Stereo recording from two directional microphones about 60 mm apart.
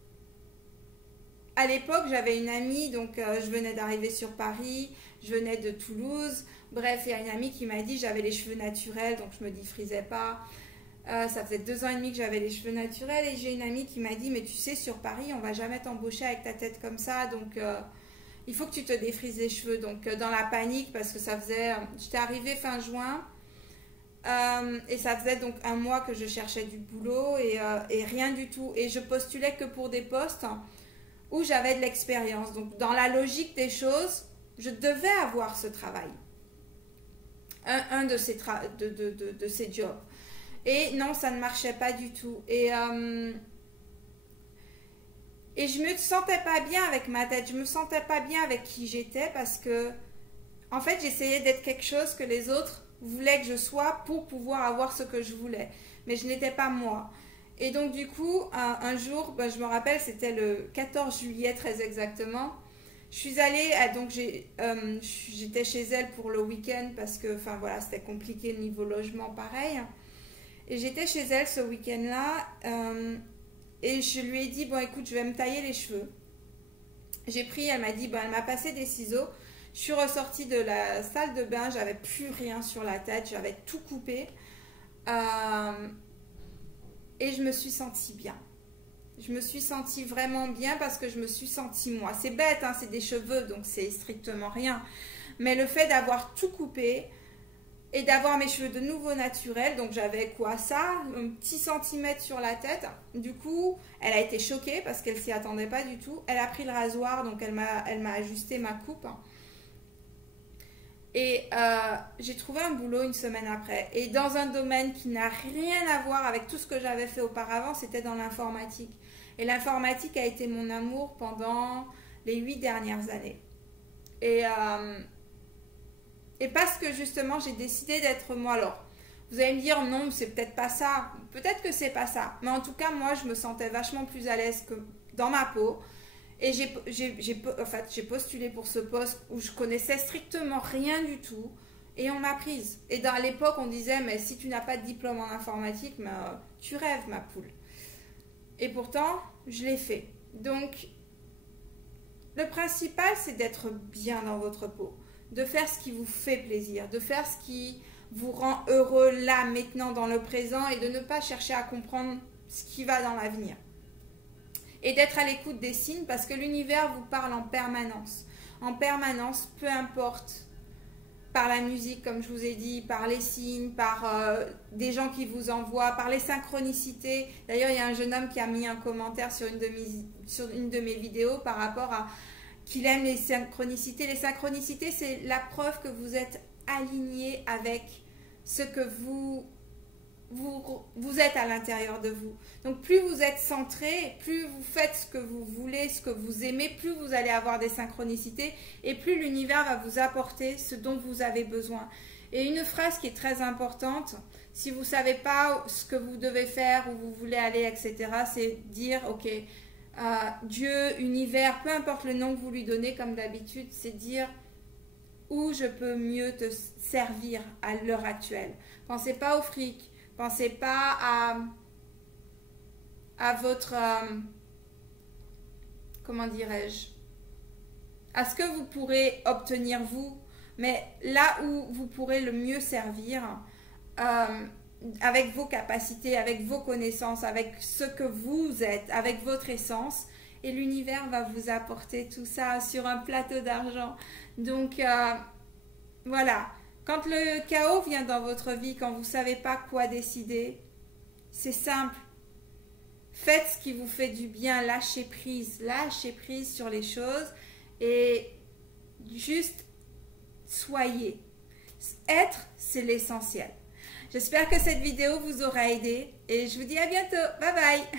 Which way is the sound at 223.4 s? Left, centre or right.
Right.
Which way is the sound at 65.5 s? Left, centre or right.
Right.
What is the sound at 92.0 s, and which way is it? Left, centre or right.
Speech, right.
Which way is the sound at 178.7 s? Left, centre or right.
Right.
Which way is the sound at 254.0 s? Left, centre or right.
Right.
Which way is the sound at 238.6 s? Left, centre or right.
Right.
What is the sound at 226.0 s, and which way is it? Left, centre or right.
A woman's voice, right.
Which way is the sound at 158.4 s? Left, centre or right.
Right.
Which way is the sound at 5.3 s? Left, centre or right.
Right.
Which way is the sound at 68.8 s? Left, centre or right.
Right.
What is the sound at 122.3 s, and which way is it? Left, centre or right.
A woman's voice, right.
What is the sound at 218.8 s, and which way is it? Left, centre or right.
Speech, right.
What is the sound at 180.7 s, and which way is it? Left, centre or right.
A woman's voice, right.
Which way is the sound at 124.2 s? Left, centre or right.
Right.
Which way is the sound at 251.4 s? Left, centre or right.
Right.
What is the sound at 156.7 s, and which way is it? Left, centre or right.
A woman's voice, right.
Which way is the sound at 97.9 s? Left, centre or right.
Right.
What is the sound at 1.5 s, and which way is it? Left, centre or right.
A woman's voice, right.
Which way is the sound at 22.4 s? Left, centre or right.
Right.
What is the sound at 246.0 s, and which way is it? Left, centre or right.
A woman's voice, right.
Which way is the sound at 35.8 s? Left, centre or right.
Right.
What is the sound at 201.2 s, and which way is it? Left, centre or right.
Speech, right.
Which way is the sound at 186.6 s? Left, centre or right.
Right.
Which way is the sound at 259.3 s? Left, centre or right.
Right.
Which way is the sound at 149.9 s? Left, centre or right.
Right.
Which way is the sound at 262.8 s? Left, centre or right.
Right.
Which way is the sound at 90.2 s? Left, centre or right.
Right.